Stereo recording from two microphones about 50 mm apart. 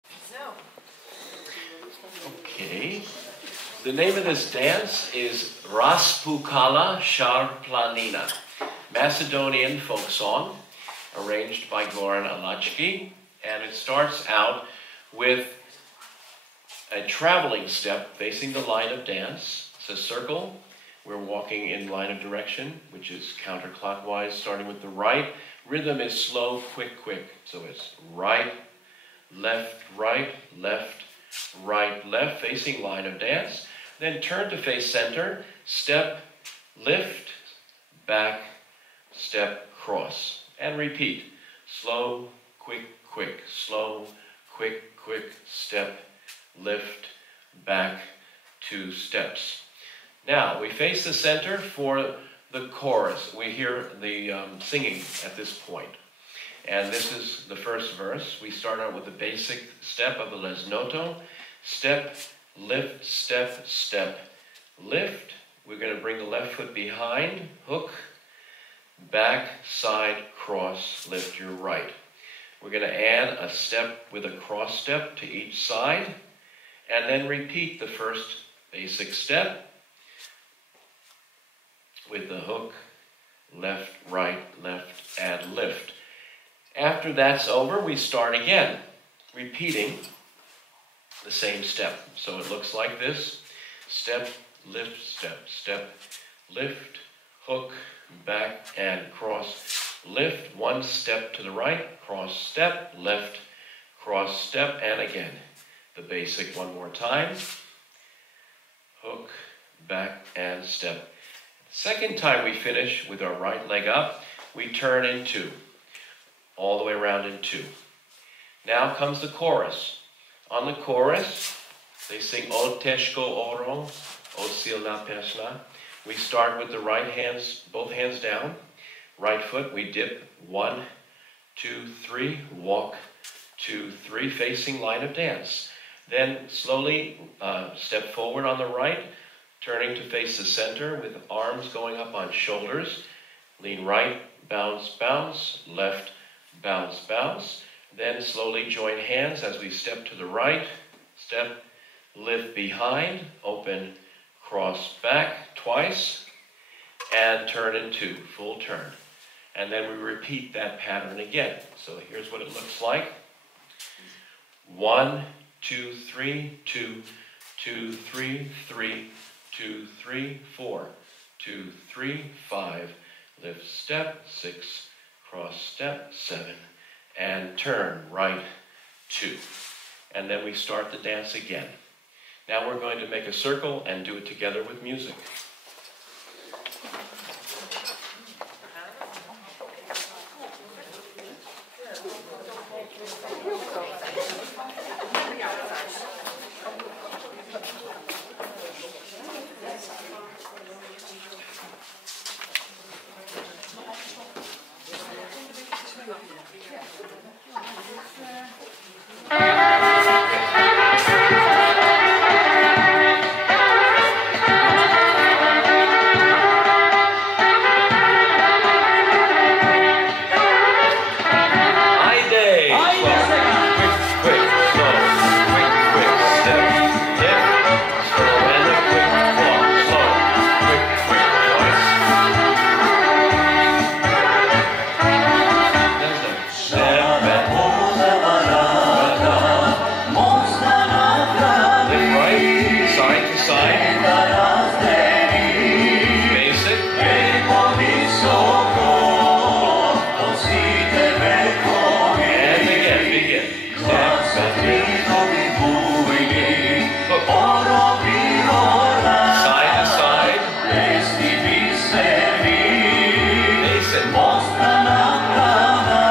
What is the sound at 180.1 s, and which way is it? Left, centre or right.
A man's voice, right.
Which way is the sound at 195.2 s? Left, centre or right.
Left.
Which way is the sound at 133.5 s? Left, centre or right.
Right.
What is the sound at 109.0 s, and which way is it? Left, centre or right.
Speech, right.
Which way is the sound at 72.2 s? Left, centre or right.
Right.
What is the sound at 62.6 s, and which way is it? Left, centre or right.
Speech, right.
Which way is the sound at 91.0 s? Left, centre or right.
Right.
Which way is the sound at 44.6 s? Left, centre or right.
Centre.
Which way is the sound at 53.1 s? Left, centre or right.
Right.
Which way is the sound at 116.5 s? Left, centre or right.
Right.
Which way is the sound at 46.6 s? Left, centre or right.
Right.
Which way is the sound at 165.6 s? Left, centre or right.
Right.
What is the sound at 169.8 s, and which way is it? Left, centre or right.
Speech, right.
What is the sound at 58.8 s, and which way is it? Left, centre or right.
Speech, centre.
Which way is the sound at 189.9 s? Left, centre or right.
Centre.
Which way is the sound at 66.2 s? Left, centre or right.
Right.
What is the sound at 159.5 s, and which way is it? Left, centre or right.
Speech, right.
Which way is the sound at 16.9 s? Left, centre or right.
Right.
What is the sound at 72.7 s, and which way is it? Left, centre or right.
Speech, right.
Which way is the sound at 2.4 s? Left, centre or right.
Right.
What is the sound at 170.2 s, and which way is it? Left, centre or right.
Speech, centre.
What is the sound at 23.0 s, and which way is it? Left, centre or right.
Speech, right.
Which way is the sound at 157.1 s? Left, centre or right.
Centre.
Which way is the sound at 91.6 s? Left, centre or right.
Right.